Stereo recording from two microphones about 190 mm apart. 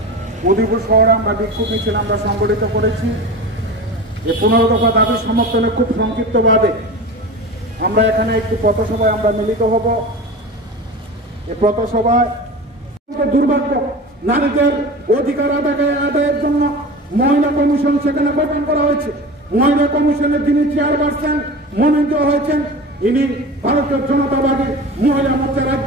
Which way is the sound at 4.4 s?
60° right (ahead or behind).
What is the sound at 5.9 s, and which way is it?
Speech, 75° right (ahead or behind).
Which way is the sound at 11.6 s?
40° right (ahead or behind).